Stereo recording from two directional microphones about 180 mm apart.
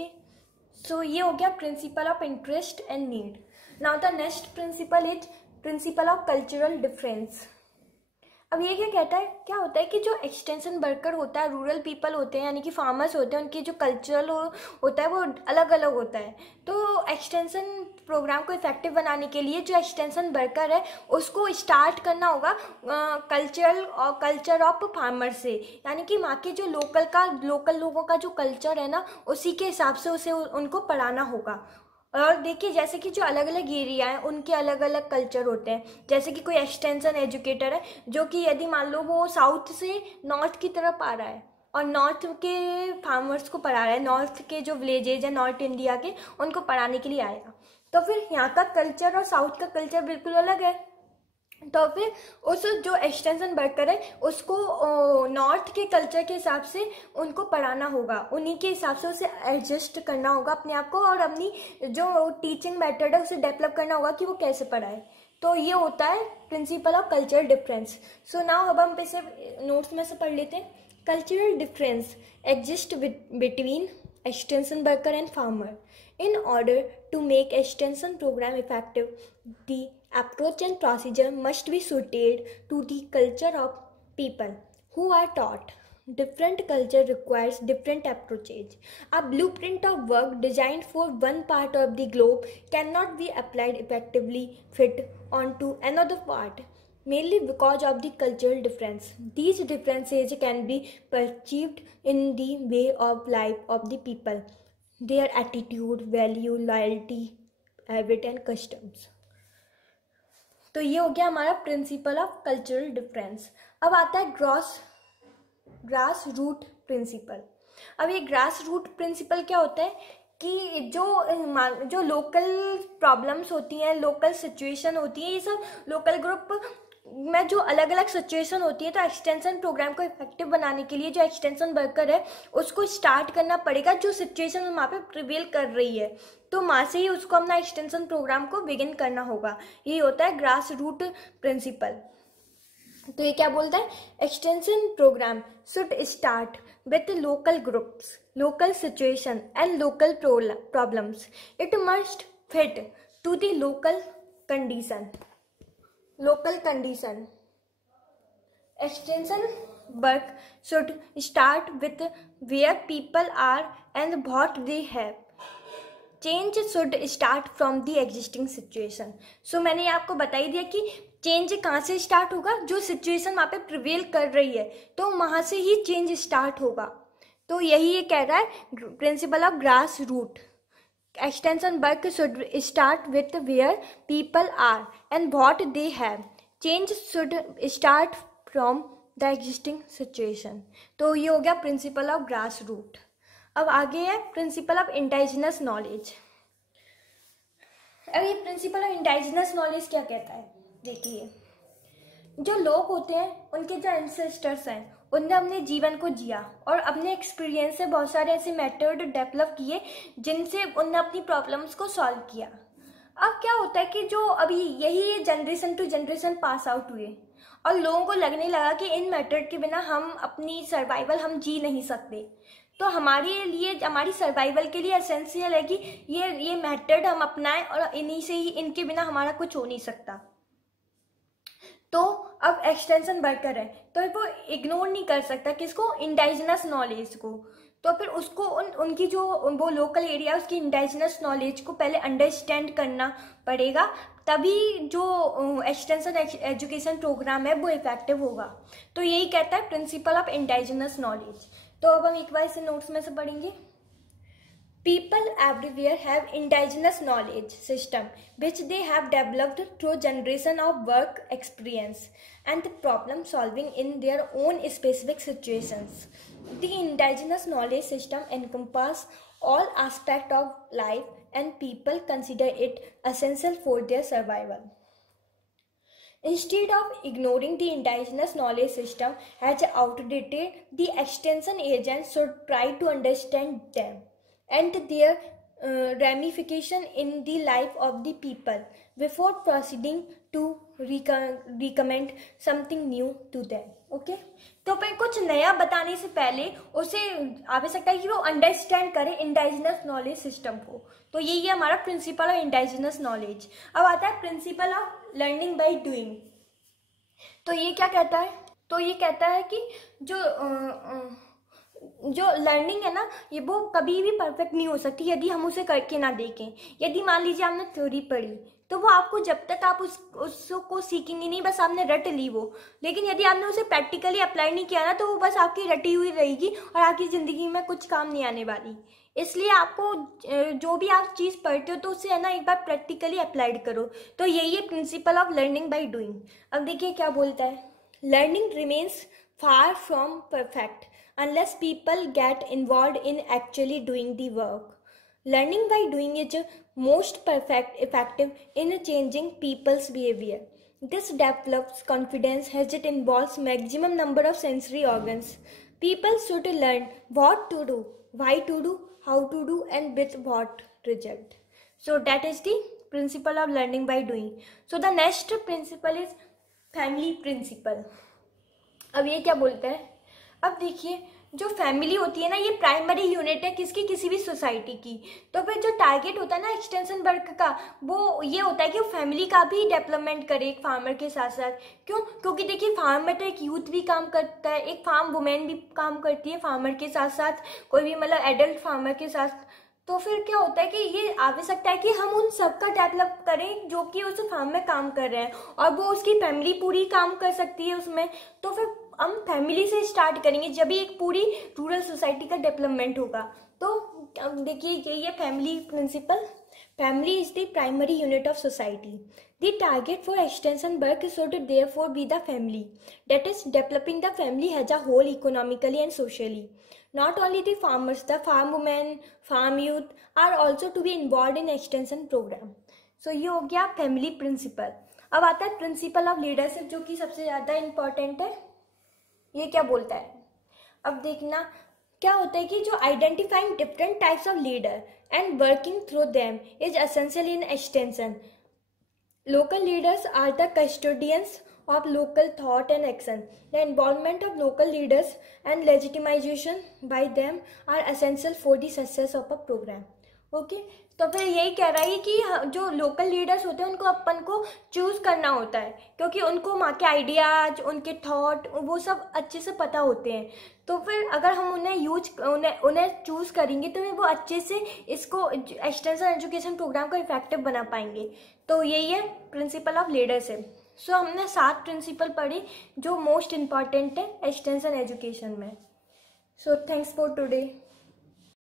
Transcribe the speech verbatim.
सो ये हो गया principle of interest and need. Now the next principle is principle of cultural difference. अब ये क्या कहता है, क्या होता है कि जो एक्सटेंशन वर्कर होता है, रूरल पीपल होते हैं यानी कि फार्मर्स होते हैं, उनकी जो कल्चरल हो, होता है वो अलग अलग होता है. तो एक्सटेंशन प्रोग्राम को इफेक्टिव बनाने के लिए जो एक्सटेंशन वर्कर है उसको स्टार्ट करना होगा कल्चरल और कल्चर ऑफ फार्मर से, यानी कि वहाँ के जो लोकल का लोकल लोगों का जो कल्चर है ना उसी के हिसाब से उसे उनको पढ़ाना होगा. और देखिए जैसे कि जो अलग अलग एरिया हैं उनके अलग अलग कल्चर होते हैं. जैसे कि कोई एक्सटेंशन एजुकेटर है जो कि यदि मान लो वो साउथ से नॉर्थ की तरफ आ रहा है और नॉर्थ के फार्मर्स को पढ़ा रहा है, नॉर्थ के जो विलेजेज है नॉर्थ इंडिया के उनको पढ़ाने के लिए आएगा, तो फिर यहाँ का कल्चर और साउथ का कल्चर बिल्कुल अलग है. तो फिर उस जो एक्सटेंशन वर्कर है उसको नॉर्थ के कल्चर के हिसाब से उनको पढ़ाना होगा, उन्हीं के हिसाब से उसे एडजस्ट करना होगा अपने आप को और अपनी जो टीचिंग मेथड है उसे डेवलप करना होगा कि वो कैसे पढ़ाए. तो ये होता है principle of cultural difference. So now अब हम इसे नोट्स में से पढ़ लेते हैं. Cultural difference exist between extension worker and farmer. In order to make extension program effective, the approach and procedure must be suited to the culture of people who are taught. Different culture requires different approaches. A blueprint of work designed for one part of the globe cannot be applied effectively fit onto another part, mainly because of the cultural difference. These differences can be perceived in the way of life of the people, their attitude, value, loyalty, habit and customs. तो ये हो गया हमारा principle of cultural difference. अब आता है gross grass root principal. अब ये ग्रास रूट प्रिंसिपल क्या होता है कि जो जो लोकल प्रॉब्लम्स होती हैं, लोकल सिचुएशन होती है, ये सब लोकल ग्रुप में जो अलग अलग सिचुएशन होती है, तो एक्सटेंशन प्रोग्राम को इफेक्टिव बनाने के लिए जो एक्सटेंशन वर्कर है उसको स्टार्ट करना पड़ेगा जो सिचुएशन वहाँ पे प्रिवेल कर रही है, तो वहाँ से ही उसको अपना एक्सटेंशन प्रोग्राम को बिगिन करना होगा. ये होता है ग्रास रूट प्रिंसिपल. तो ये क्या बोलता है, extension programme should start with local groups, local situation and local problems. It must fit to the local condition. Local condition. Extension work should start with where people are and what they have. Change should start from the existing situation. सो मैंने आपको बता ही दिया कि change कहाँ से start होगा, जो situation वहाँ पे प्रिवेल कर रही है तो वहाँ से ही चेंज स्टार्ट होगा. तो यही ये कह रहा है principle of grass root. Extension work should start with where people are and what they have. Change should start from the existing situation. तो ये हो गया प्रिंसिपल ऑफ ग्रास रूट. अब आगे है प्रिंसिपल ऑफ इंडाइजिनस नॉलेज. अब ये principle of indigenous knowledge क्या कहता है, देखिए जो लोग होते हैं उनके जो एंसेस्टर्स हैं उनने अपने जीवन को जिया और अपने एक्सपीरियंस से बहुत सारे ऐसे मेथड डेवलप किए जिनसे उनने अपनी प्रॉब्लम्स को सॉल्व किया. अब क्या होता है कि जो अभी यही generation to generation pass out हुए और लोगों को लगने लगा कि इन मेथड के बिना हम अपनी सर्वाइवल हम जी नहीं सकते, तो हमारे लिए हमारी सर्वाइवल के लिए एसेंशियल है कि ये ये मेथड हम अपनाएं और इन्हीं से ही, इनके बिना हमारा कुछ हो नहीं सकता. तो अब एक्सटेंशन वर्कर है तो वो इग्नोर नहीं कर सकता किसको, इंडाइजिनस नॉलेज को. तो फिर उसको उन उनकी जो वो लोकल एरिया उसकी इंडाइजिनस नॉलेज को पहले अंडरस्टैंड करना पड़ेगा, तभी जो एक्सटेंशन एजुकेशन प्रोग्राम है वो इफेक्टिव होगा. तो यही कहता है प्रिंसिपल ऑफ इंडाइजिनस नॉलेज. तो अब हम एक बार इसे नोट्स में से पढ़ेंगे. People everywhere have indigenous knowledge system which they have developed through generation of work experience and problem solving in their own specific situations. The indigenous knowledge system encompasses all aspects of life and people consider it essential for their survival. Instead of ignoring the indigenous knowledge system as outdated, the extension agents should try to understand them and their uh, ramification in the life of the people before proceeding to recommend something new to them. Okay okay? तो फिर कुछ नया बताने से पहले उसे आवश्यकता है कि वो अंडरस्टैंड करे इंडाइजिनस नॉलेज सिस्टम को. तो यही है हमारा प्रिंसिपल ऑफ इंडाइजिनस नॉलेज. अब आता है principle of learning by doing. तो ये क्या कहता है? तो ये कहता है कि जो आ, आ, जो लर्निंग है ना, ये वो कभी भी परफेक्ट नहीं हो सकती यदि हम उसे करके ना देखें. यदि मान लीजिए आपने थ्योरी पढ़ी तो वो आपको जब तक आप उस उसको सीखेंगे नहीं, बस आपने रट ली वो, लेकिन यदि आपने उसे प्रैक्टिकली अप्लाई नहीं किया ना तो वो बस आपकी रटी हुई रहेगी और आपकी ज़िंदगी में कुछ काम नहीं आने वाली. इसलिए आपको जो भी आप चीज़ पढ़ते हो तो उसे है ना एक बार प्रैक्टिकली अप्लाइड करो. तो यही है principle of learning by doing. अब देखिए क्या बोलता है. Learning remains far from perfect unless people get involved in actually doing the work. Learning by doing is most perfect effective in changing people's behavior. This develops confidence as it involves maximum number of sensory organs. People should learn what to do, why to do, how to do and with what result. So that is the principle of learning by doing. So the next principle is family principle. अब ये क्या बोलता है? अब देखिए जो family होती है ना, ये प्राइमरी यूनिट है किसकी, किसी भी सोसाइटी की. तो फिर जो टारगेट होता है ना एक्सटेंशन वर्क का, वो ये होता है कि वो फैमिली का भी डेवलपमेंट करे एक फार्मर के साथ साथ. क्यों? क्योंकि देखिए फार्मर तो एक यूथ भी काम करता है, एक फार्म वुमेन भी काम करती है फार्मर के साथ साथ, कोई भी मतलब एडल्ट फार्मर के साथ. तो फिर क्या होता है कि ये आवश्यकता है कि हम उन सबका डेवलप करें जो कि उस फार्म में काम कर रहे हैं और वो उसकी फैमिली पूरी काम कर सकती है उसमें. तो फिर हम फैमिली से स्टार्ट करेंगे जब भी एक पूरी रूरल सोसाइटी का डेवलपमेंट होगा. तो अब देखिए यही है family principal. Family is the primary unit of society. The target for extension work should therefore be the family, that is developing the family as a whole economically and socially. Not only the farmers, the farm women, farm youth are also to be involved in extension program. So ये हो गया family principal. अब आता है principle of leadership जो कि सबसे ज़्यादा इम्पॉर्टेंट है. ये क्या बोलता है? अब देखना क्या होता है कि जो identifying different types of leader and working through them is essential in extension. Local leaders are the custodians of local thought and action. The involvement of local leaders and legitimization by them are essential for the success of a program. Okay okay? तो फिर यही कह रहा है कि जो local leaders होते हैं उनको अपन को चूज करना होता है क्योंकि उनको वहाँ के आइडियाज, उनके थॉट वो सब अच्छे से पता होते हैं. तो फिर अगर हम उन्हें यूज उन्हें उन्हें चूज करेंगे तो वो अच्छे से इसको एक्सटेंशन एजुकेशन प्रोग्राम को इफेक्टिव बना पाएंगे. तो यही है principle of leadership. So so, हमने सात प्रिंसिपल पढ़े जो मोस्ट इम्पॉर्टेंट है एक्सटेंशन एजुकेशन में. So thanks for today.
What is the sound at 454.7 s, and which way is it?
A woman's voice, 5° left (ahead or behind).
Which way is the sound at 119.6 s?
Centre (ahead or behind).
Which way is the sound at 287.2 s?
40° left (ahead or behind).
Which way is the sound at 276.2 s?
30° left (ahead or behind).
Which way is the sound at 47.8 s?
10° left (ahead or behind).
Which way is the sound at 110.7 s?
Centre (ahead or behind).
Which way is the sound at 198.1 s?
Centre (ahead or behind).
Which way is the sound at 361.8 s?
Centre (ahead or behind).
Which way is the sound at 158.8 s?
20° left (ahead or behind).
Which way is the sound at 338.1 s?
40° left (ahead or behind).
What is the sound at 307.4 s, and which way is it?
A woman's voice, 5° left (ahead or behind).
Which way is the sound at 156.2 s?
20° left (ahead or behind).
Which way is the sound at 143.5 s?
25° left (ahead or behind).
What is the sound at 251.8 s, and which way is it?
A woman's voice, 25° left (ahead or behind).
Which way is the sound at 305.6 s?
25° left (ahead or behind).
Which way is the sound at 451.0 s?
Centre (ahead or behind).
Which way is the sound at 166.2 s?
Centre (ahead or behind).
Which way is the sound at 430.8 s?
20° left (ahead or behind).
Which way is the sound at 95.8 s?
40° left (ahead or behind).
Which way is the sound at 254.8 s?
45° left (ahead or behind).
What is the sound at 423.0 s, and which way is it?
A woman's voice, 10° left (ahead or behind).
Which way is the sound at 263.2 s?
45° left (ahead or behind).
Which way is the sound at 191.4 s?
Centre (ahead or behind).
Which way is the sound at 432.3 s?
25° left (ahead or behind).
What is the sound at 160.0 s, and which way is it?
A woman's voice, centre (ahead or behind).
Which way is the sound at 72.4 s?
35° left (ahead or behind).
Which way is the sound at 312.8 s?
5° left (ahead or behind).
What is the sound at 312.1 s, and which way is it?
A woman's voice, 35° left (ahead or behind).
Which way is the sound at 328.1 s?
5° left (ahead or behind).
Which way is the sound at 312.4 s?
20° left (ahead or behind).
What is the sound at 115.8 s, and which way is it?
A woman's voice, 20° left (ahead or behind).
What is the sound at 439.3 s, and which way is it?
A woman's voice, 40° left (ahead or behind).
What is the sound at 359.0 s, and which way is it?
A woman's voice, 45° left (ahead or behind).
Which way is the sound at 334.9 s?
Centre (ahead or behind).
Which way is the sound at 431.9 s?
45° left (ahead or behind).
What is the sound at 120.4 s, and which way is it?
A woman's voice, 15° left (ahead or behind).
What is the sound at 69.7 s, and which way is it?
A woman's voice, 35° left (ahead or behind).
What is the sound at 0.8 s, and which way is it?
A woman's voice, centre (ahead or behind).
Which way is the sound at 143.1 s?
25° left (ahead or behind).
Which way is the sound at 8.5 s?
10° left (ahead or behind).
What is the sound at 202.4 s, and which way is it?
A woman's voice, 25° left (ahead or behind).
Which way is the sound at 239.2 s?
10° left (ahead or behind).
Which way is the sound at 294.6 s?
5° right (ahead or behind).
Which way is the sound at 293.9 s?
25° left (ahead or behind).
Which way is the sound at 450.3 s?
20° left (ahead or behind).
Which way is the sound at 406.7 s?
35° left (ahead or behind).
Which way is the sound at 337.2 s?
25° left (ahead or behind).